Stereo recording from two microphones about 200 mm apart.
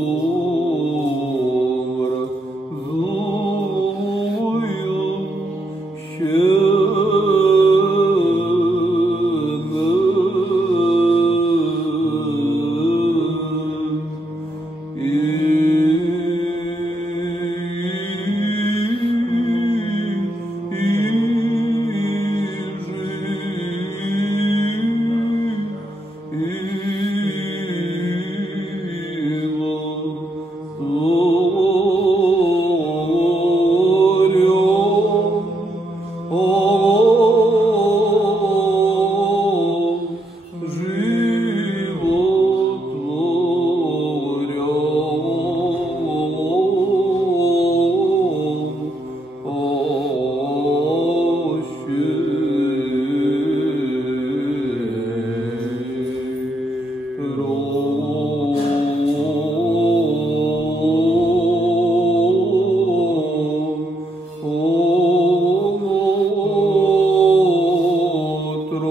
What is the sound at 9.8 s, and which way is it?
Music, 25° left (ahead or behind).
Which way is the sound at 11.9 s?
25° left (ahead or behind).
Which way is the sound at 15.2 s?
20° left (ahead or behind).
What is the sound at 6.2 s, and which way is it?
Music, 25° left (ahead or behind).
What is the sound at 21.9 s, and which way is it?
Music, 30° left (ahead or behind).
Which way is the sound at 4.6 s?
20° left (ahead or behind).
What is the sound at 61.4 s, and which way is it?
Music, 30° left (ahead or behind).